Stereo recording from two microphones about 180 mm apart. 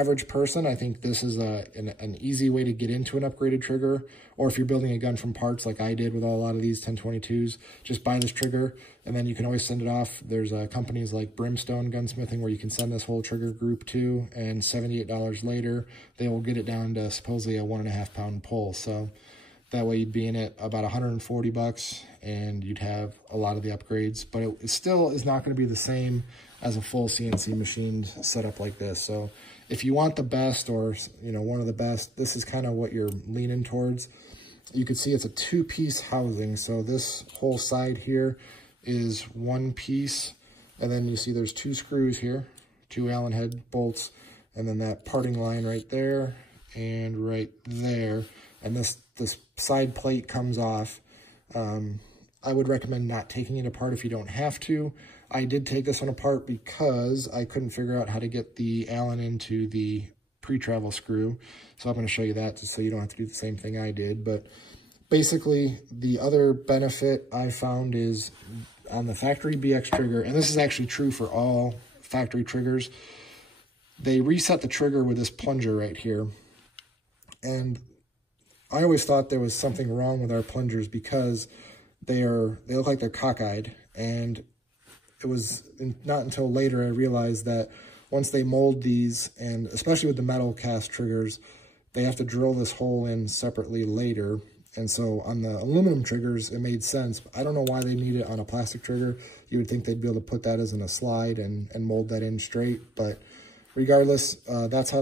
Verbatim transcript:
average person, I think this is a, an, an easy way to get into an upgraded trigger. Or if you're building a gun from parts like I did with a lot of these ten twenty-twos, just buy this trigger and then you can always send it off. There's uh, companies like Brimstone Gunsmithing where you can send this whole trigger group to, and seventy-eight dollars later, they will get it down to supposedly a one and a half pound pull. So that way you'd be in it about one hundred forty bucks and you'd have a lot of the upgrades, but it still is not going to be the same as a full C N C machined setup like this. So if you want the best, or, you know, one of the best, this is kind of what you're leaning towards. You can see it's a two-piece housing. So this whole side here is one piece. And then you see there's two screws here, two Allen head bolts, and then that parting line right there and right there. And this, this side plate comes off. Um, I would recommend not taking it apart if you don't have to. I did take this one apart because I couldn't figure out how to get the Allen into the pre-travel screw. So I'm going to show you that just so you don't have to do the same thing I did. But basically, the other benefit I found is on the factory B X trigger, and this is actually true for all factory triggers, they reset the trigger with this plunger right here. And I always thought there was something wrong with our plungers because they are they look like they're cockeyed, and it was not until later I realized that once they mold these, and especially with the metal cast triggers, they have to drill this hole in separately later. And so on the aluminum triggers, it made sense. I don't know why they need it on a plastic trigger. You would think they'd be able to put that as in a slide and, and mold that in straight. But regardless, uh, that's how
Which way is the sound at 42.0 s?
10° left (ahead or behind).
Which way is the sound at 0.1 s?
15° left (ahead or behind).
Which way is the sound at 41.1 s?
25° left (ahead or behind).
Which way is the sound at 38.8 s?
5° left (ahead or behind).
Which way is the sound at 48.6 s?
15° left (ahead or behind).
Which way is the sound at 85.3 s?
15° left (ahead or behind).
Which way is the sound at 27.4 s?
25° left (ahead or behind).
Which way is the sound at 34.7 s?
25° left (ahead or behind).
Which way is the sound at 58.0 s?
10° left (ahead or behind).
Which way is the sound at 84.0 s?
15° left (ahead or behind).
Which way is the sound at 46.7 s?
Centre (ahead or behind).